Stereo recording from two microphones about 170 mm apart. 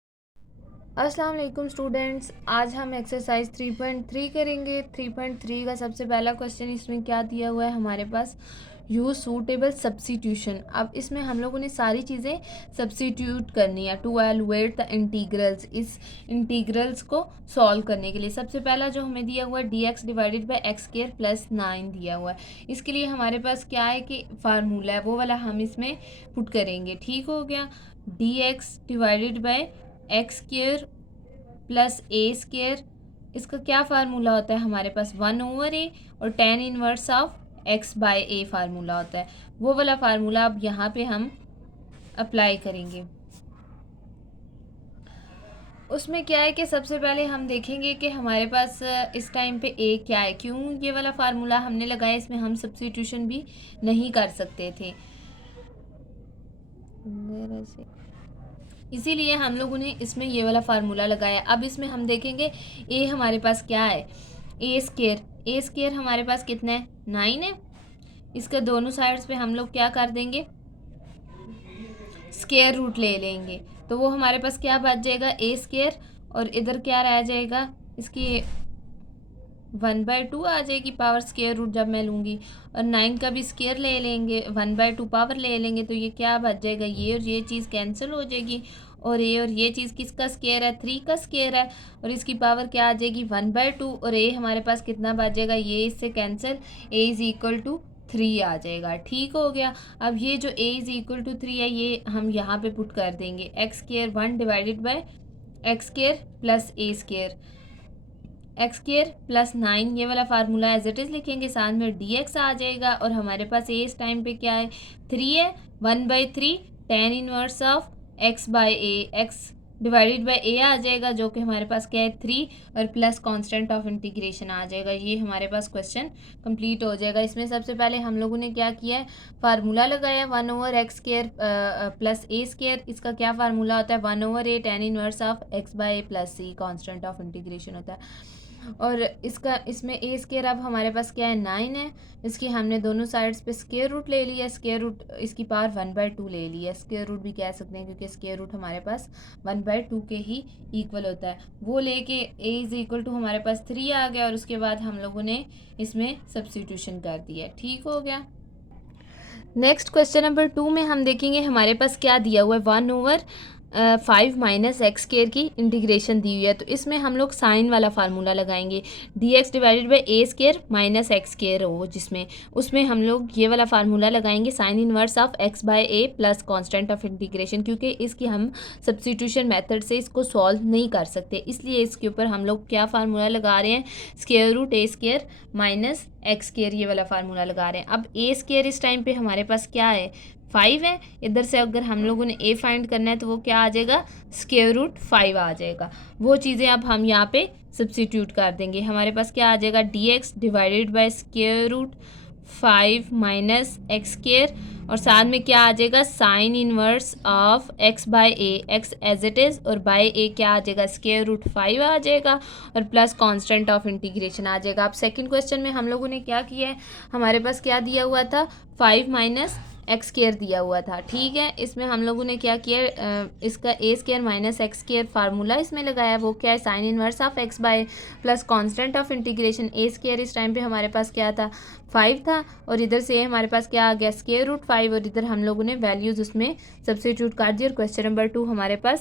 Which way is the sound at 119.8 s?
35° left (ahead or behind).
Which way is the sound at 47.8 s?
35° left (ahead or behind).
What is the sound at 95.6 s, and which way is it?
A woman's voice, 30° left (ahead or behind).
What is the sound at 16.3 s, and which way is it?
A woman's voice, 35° left (ahead or behind).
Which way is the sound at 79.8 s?
30° left (ahead or behind).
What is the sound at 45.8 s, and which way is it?
A woman's voice, 30° left (ahead or behind).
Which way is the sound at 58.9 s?
35° left (ahead or behind).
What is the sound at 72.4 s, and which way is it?
A woman's voice, 30° left (ahead or behind).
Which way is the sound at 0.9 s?
20° left (ahead or behind).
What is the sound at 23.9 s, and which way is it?
A woman's voice, 40° left (ahead or behind).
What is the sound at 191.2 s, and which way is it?
A woman's voice, 45° left (ahead or behind).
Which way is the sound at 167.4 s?
30° left (ahead or behind).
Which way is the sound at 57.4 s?
35° left (ahead or behind).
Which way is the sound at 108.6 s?
30° left (ahead or behind).